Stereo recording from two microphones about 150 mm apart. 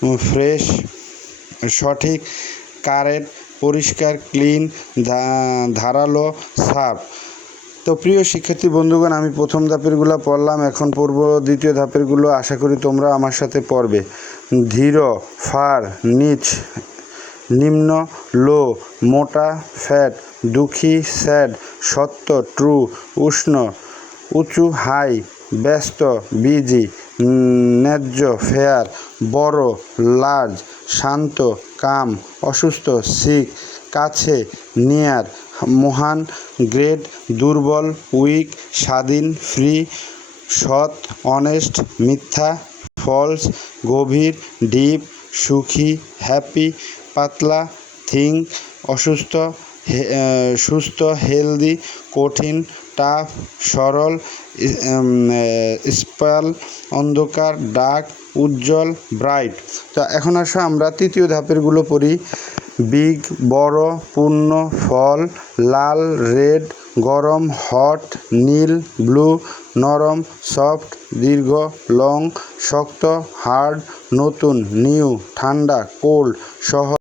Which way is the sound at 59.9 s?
20° left (ahead or behind).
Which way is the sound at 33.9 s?
20° left (ahead or behind).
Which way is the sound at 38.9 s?
30° left (ahead or behind).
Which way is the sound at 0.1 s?
40° left (ahead or behind).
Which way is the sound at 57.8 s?
40° left (ahead or behind).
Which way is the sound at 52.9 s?
35° left (ahead or behind).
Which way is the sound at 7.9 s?
35° left (ahead or behind).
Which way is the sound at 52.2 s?
50° left (ahead or behind).